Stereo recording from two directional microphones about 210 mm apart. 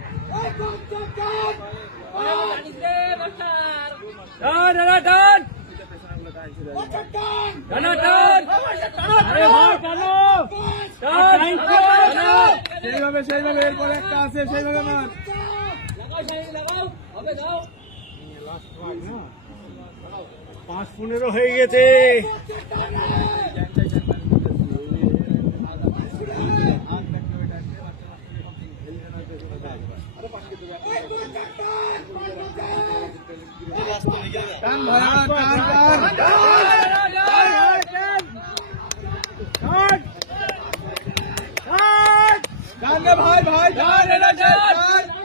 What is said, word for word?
Dan, dan, dan. Dan, dan. আরে ভাই টানো। Dan, dan. সেইভাবে সেইভাবে এরপর একটা আছে সেইভাবে মার। লাগাও সেই লাগাও। হবে দাও। লাস্ট ওয়ান না। পাঁচ পনেরো হয়ে গেছে। টান ভাই টান টান টান টান ভাই ভাই টান এটা টান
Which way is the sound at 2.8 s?
50° right (ahead or behind).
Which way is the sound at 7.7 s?
50° right (ahead or behind).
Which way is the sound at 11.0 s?
50° right (ahead or behind).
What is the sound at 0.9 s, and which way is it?
Speech, 30° left (ahead or behind).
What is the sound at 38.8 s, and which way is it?
Chop, 65° left (ahead or behind).